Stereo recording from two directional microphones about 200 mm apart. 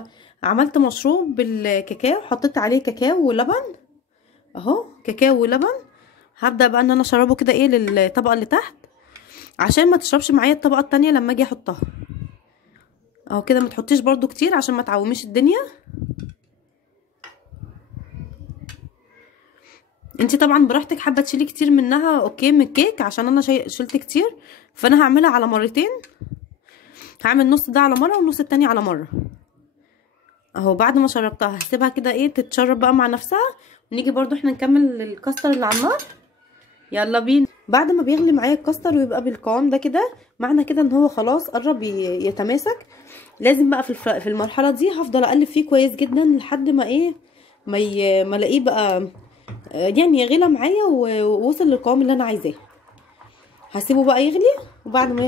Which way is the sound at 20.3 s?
40° left (ahead or behind).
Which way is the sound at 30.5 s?
45° left (ahead or behind).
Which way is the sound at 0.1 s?
30° left (ahead or behind).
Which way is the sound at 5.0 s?
40° left (ahead or behind).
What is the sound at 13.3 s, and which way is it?
Speech, 50° left (ahead or behind).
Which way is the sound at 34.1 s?
5° left (ahead or behind).